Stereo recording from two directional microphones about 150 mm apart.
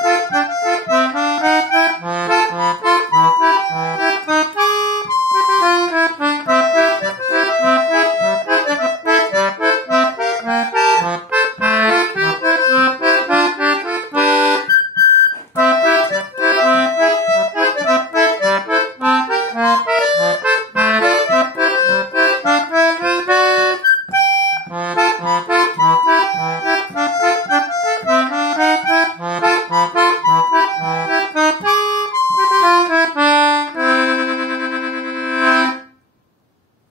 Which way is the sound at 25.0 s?
10° right (ahead or behind).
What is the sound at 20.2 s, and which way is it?
Accordion, 10° right (ahead or behind).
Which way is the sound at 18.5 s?
5° right (ahead or behind).